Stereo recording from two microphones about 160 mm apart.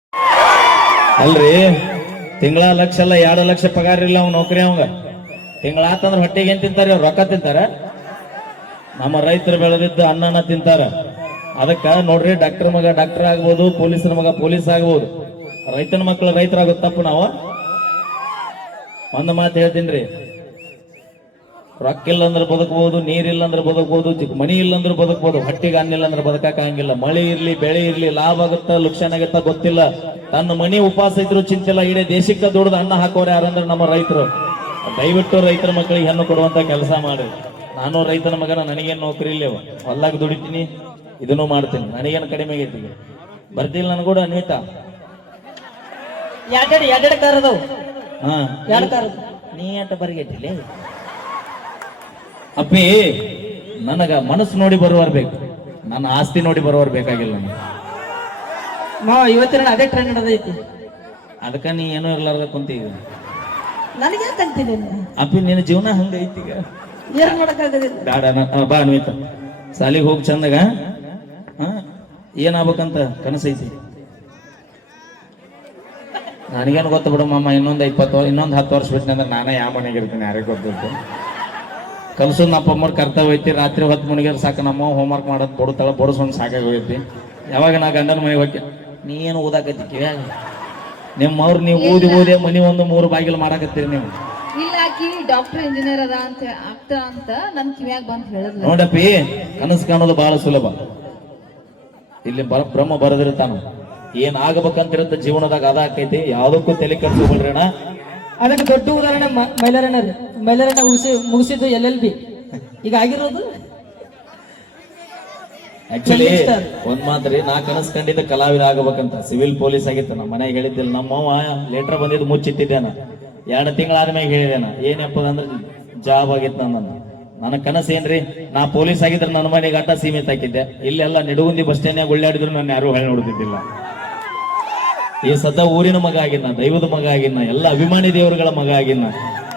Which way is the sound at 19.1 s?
50° left (ahead or behind).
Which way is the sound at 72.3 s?
55° left (ahead or behind).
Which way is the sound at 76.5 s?
60° left (ahead or behind).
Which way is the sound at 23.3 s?
50° left (ahead or behind).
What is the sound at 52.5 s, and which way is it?
A man's voice, 40° left (ahead or behind).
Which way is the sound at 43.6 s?
35° left (ahead or behind).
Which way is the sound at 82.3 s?
55° left (ahead or behind).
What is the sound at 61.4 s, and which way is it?
A man's voice, 55° left (ahead or behind).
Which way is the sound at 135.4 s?
40° left (ahead or behind).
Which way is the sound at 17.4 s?
35° left (ahead or behind).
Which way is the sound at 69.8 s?
55° left (ahead or behind).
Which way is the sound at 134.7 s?
40° left (ahead or behind).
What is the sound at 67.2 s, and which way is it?
A man's voice, 55° left (ahead or behind).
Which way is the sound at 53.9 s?
50° left (ahead or behind).